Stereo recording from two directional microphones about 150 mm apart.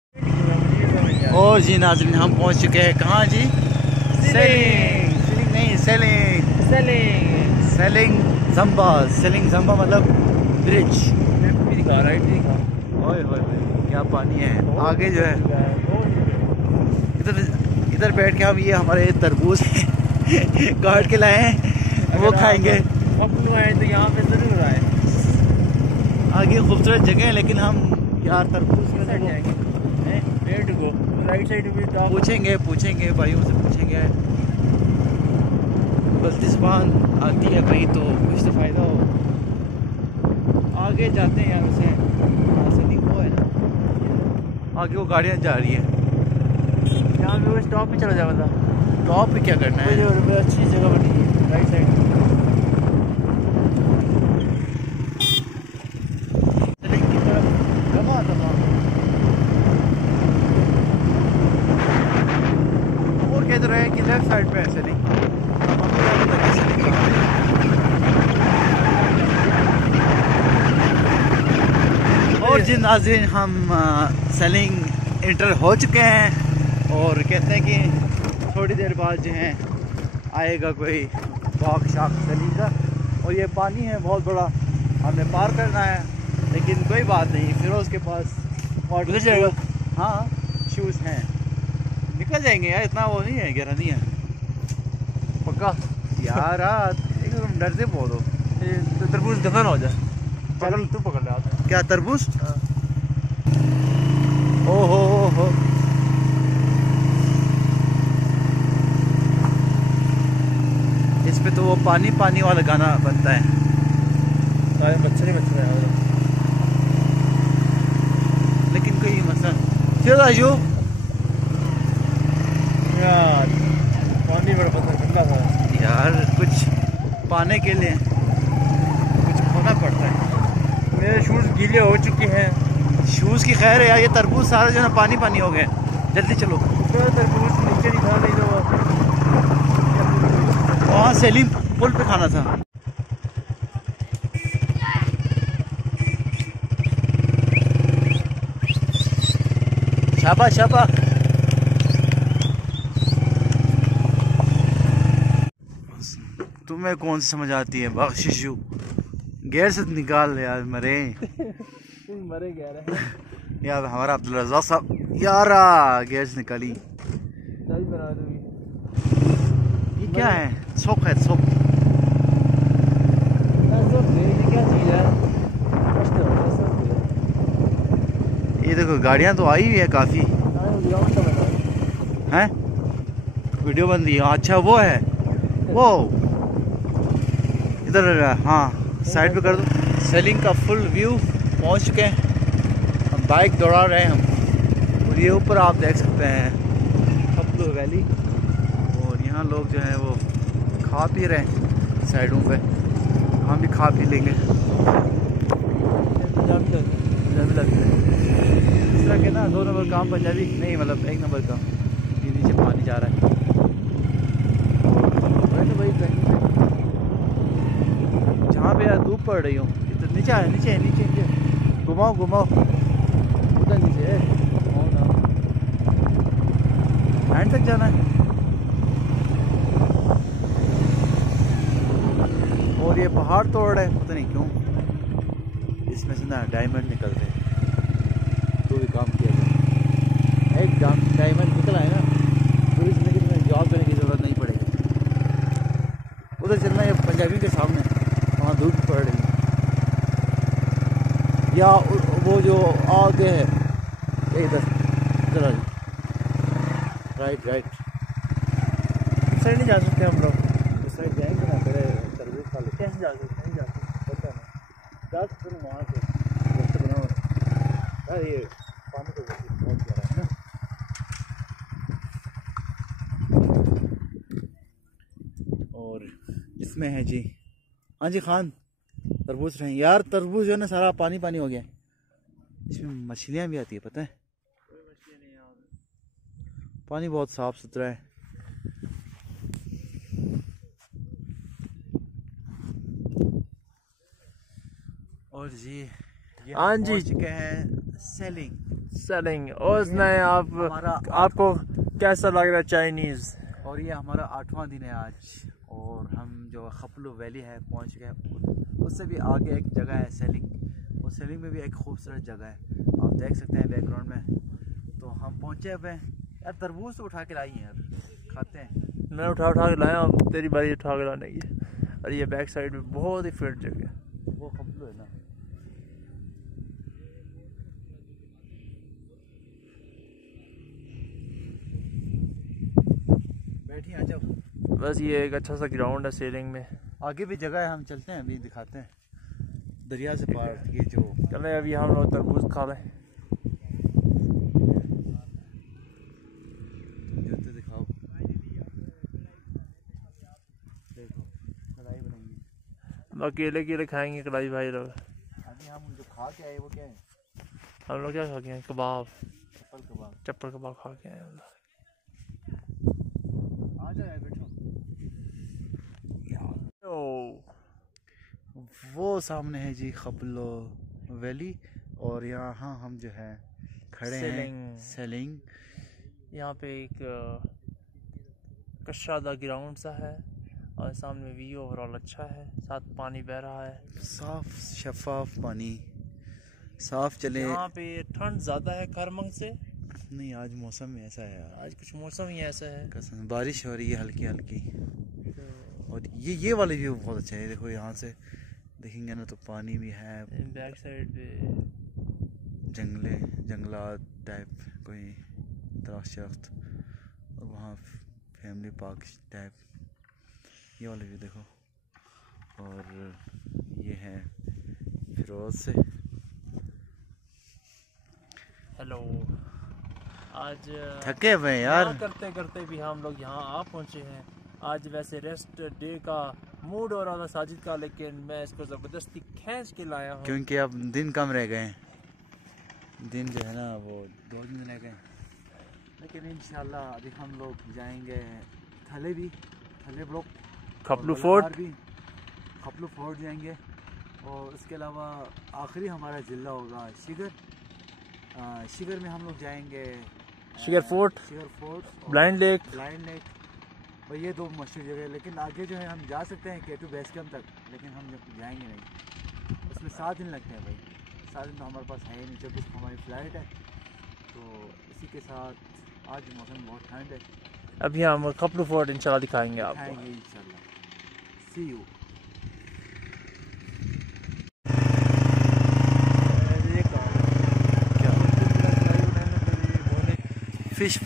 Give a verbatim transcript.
और जी नाज़रीन हम पहुंच चुके हैं कहाँ जी? सेलिंग सेलिंग नहीं सेलिंग सेलिंग सेलिंग ज़ंबा सेलिंग ज़ंबा मतलब ब्रिज। राइट दिखा ओए होए क्या पानी है आगे जो है। इधर इधर बैठ के हम ये हमारे तरबूज काट के लाए हैं वो खाएंगे। आए तो यहाँ पे जरूर आए। आगे खूबसूरत जगह है लेकिन हम यार तरबूज में से जाएंगे को राइट साइड भी पूछेंगे पूछेंगे भाइयों से पूछेंगे बल्तिस्तान आती है कहीं तो कुछ तो फ़ायदा हो। आगे जाते हैं यार उसे वो है ना आगे वो गाड़ियाँ जा रही है यहाँ पे वो स्टॉप पे चला जाएगा। टॉप पे क्या करना है? अच्छी जगह बनी है राइट साइड। किधर है कि लेफ्ट साइड पे है सेलिंग। और जी नाज़रीन हम सेलिंग इंटर हो चुके हैं और कहते हैं कि थोड़ी देर बाद जो है आएगा कोई वॉक शॉक सेलिंग का। और ये पानी है बहुत बड़ा हमने पार करना है लेकिन कोई बात नहीं फिरोज़ के पास वाटर जाएगा। हाँ शूज़ हैं निकल जाएंगे यार इतना वो नहीं है गहरा नहीं है पक्का यार एकदम डर से बहुत हो। तरबूज दफन हो जाए पकड़ तू पकड़ रहा था क्या तरबूज? ओ हो हो इस पे तो वो पानी पानी वाला गाना बनता है। बच्चे नहीं बच्चे लेकिन कोई मसला क्यों यार पानी बड़ा पत्थर ठंडा था यार कुछ पाने के लिए कुछ खोना पड़ता है। मेरे शूज़ गीले हो चुके हैं। शूज़ की खैर है यार ये तरबूज सारा जो है ना पानी पानी हो गए। जल्दी चलो तरबूज नीचे नहीं खा नहीं तो वहाँ सेलिंग पुल पे खाना था। शाबा शाबा तुम्हें कौन सी समझ आती है बख्शिशु गैर से निकाल यार मरे मरे गैर यार हमारा अब्दुल रज़ाक साहब यार गैर से निकाली ये क्या है? सोक है सोक क्या चीज़ है? ये देखो गाड़ियाँ तो आई हुई है काफ़ी हैं वीडियो बन रही है। अच्छा वो है वो इधर हाँ साइड पे कर दो। सेलिंग का फुल व्यू पहुंच चुके हैं हम बाइक दौड़ा रहे हैं हम और ये ऊपर आप देख सकते हैं अब्दुल वैली और यहाँ लोग जो हैं वो खा पी रहे हैं साइडों पे। हम भी खा पी लेंगे। पंजाबी लगता है इस तरह के ना दो नंबर काम पंजाबी नहीं मतलब एक नंबर का ये नीचे पानी जा रहा है तो भाई जहाँ पे यार धूप पड़ रही हूँ तो नीचे है नीचे नीचे नीचे घुमाओ घुमाओ उधर नीचे है एंड तक जाना है। और ये पहाड़ तोड़ रहे हैं पता नहीं क्यों इसमें से ना डायमंड निकल रहे हैं तो भी काम किया जाए। एक डायमंड निकल आए ना पूरी जिंदगी में जॉब करने की जरूरत नहीं पड़ेगी। उधर चलना है पंजाबी के सामने वहाँ धूप पड़ रही या वो जो आगे है इधर चलो राइट राइट इस साइड नहीं जा सकते हम लोग, इस साइड जाएंगे ना मेरे तरबूज खा ले। कैसे जा सकते हैं? जा सकते पता नहीं, जा सकते ना वहाँ से रास्ते बनाओ यार। ये पानी तो बहुत गहरा है ना। और इसमें है जी, हाँ जी खान तरबूज रहे यार। तरबूज जो है ना सारा पानी पानी हो गया। इसमें मछलियाँ भी आती है पता है, पानी बहुत साफ सुथरा है। और जी हाँ जी चुके हैं सेलिंग सेलिंग और सुनाए आप, आपको कैसा लग रहा है चाइनीज? और ये हमारा आठवां दिन है आज, और हम जो खपलू वैली है पहुंच गए। उससे भी आगे एक जगह है सेलिंग, और सेलिंग में भी एक खूबसूरत जगह है, आप देख सकते हैं बैकग्राउंड में। तो हम पहुंचे हुए यार, तरबूज तो उठा के लाई हैं यार, खाते हैं। मैं उठा उठा के लाया, अब तेरी बारी उठा के लाने की। और ये बैक साइड में बहुत ही फेट जगह है, वो खपलू है ना। बैठिए आ जाओ। बस ये एक अच्छा सा ग्राउंड है सेलिंग में, आगे भी जगह है, हम चलते हैं अभी दिखाते हैं दरिया से पार। ये जो चले अभी हम लोग तरबूज खा लें। तो दिखाओ, देखो कढ़ाई बनाएंगे, अकेले अकेले खाएंगे कढ़ाई भाई लोग। अभी हम जो खा के आए वो क्या है? हम लोग क्या खा के आए? कबाब, चप्पल कबाब, चप्पल कबाब खा के आए हम लोग। आ जाए बैठो। वो सामने है जी खपलो वैली, और यहाँ हम जो है खड़े हैं सेलिंग। यहाँ पे एक कशादा ग्राउंड सा है, और सामने व्यू ओवरऑल अच्छा है, साथ पानी बह रहा है, साफ शफाफ पानी, साफ चले। यहाँ पे ठंड ज़्यादा है खरमंग से। नहीं आज मौसम ऐसा है यार, आज कुछ मौसम ही ऐसा है, कसम बारिश हो रही है हल्की हल्की। और ये ये वाले व्यू बहुत अच्छा है, देखो यहाँ से देखेंगे ना तो पानी भी है, बैक साइड पे जंगले जंगलात टाइप कोई दरख्त, और वहाँ फैमिली पार्क टाइप, ये वाले व्यू देखो। और ये है फिरोज से हेलो। आज थके हुए यार, करते करते भी हम लोग यहाँ आ पहुँचे हैं। आज वैसे रेस्ट डे का मूड हो रहा था साजिद का, लेकिन मैं इसको ज़बरदस्ती खींच के लाया हूँ, क्योंकि अब दिन कम रह गए, दिन जो है ना वो दो दिन रह गए। लेकिन इंशाल्लाह अभी हम लोग जाएंगे थले भी, थले ब्लॉक, खपलू फोर्ट भी, खपलू फोर्ट जाएंगे। और उसके अलावा आखिरी हमारा ज़िला होगा शिगर। आ, शिगर में हम लोग जाएंगे Shigar fort, Shigar fort, blind lake, blind lake, और ये दो मशहूर जगह है। लेकिन आगे जो है हम जा सकते हैं केटू बेस कैंप तक, लेकिन हम जब जाएंगे नहीं, उसमें सात दिन लगते हैं भाई। सात दिन तो हमारे पास है ही नहीं, चौबीस को हमारी फ़्लाइट है। तो इसी के साथ आज मौसम बहुत ठंड है। अभी हम खपलू फोर्ट इंशाल्लाह दिखाएंगे आपको इंशाल्लाह। सी यू। फिश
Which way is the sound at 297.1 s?
5° right (ahead or behind).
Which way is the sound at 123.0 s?
90° right.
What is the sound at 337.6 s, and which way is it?
Speech, 35° left (ahead or behind).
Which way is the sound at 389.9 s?
45° right (ahead or behind).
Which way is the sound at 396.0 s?
30° right (ahead or behind).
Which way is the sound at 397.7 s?
25° right (ahead or behind).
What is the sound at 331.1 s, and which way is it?
Vehicle, 75° right (ahead or behind).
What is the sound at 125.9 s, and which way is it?
Vehicle, 35° right (ahead or behind).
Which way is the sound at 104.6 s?
5° right (ahead or behind).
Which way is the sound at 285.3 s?
70° right (ahead or behind).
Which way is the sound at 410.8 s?
5° right (ahead or behind).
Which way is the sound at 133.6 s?
50° right (ahead or behind).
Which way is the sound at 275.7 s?
65° right (ahead or behind).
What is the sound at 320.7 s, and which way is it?
Speech, 10° right (ahead or behind).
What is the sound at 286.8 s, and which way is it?
Speech, centre (ahead or behind).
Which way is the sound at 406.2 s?
20° right (ahead or behind).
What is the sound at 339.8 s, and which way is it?
Speech, 55° right (ahead or behind).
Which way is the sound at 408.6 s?
15° right (ahead or behind).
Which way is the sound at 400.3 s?
90° right.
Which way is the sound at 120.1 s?
35° right (ahead or behind).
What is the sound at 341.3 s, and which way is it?
Speech, 25° right (ahead or behind).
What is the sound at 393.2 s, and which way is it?
Speech, 30° right (ahead or behind).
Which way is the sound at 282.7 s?
5° left (ahead or behind).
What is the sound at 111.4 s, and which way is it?
Speech, 30° right (ahead or behind).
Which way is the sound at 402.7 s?
15° right (ahead or behind).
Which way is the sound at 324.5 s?
25° left (ahead or behind).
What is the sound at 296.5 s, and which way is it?
Speech, 20° right (ahead or behind).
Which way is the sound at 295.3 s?
Centre (ahead or behind).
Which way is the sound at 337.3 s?
15° left (ahead or behind).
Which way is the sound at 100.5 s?
15° right (ahead or behind).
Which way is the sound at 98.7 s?
10° right (ahead or behind).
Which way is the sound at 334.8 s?
10° right (ahead or behind).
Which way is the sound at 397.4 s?
10° right (ahead or behind).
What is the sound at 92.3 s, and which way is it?
Speech, 35° right (ahead or behind).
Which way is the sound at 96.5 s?
25° right (ahead or behind).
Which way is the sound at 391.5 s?
90° right.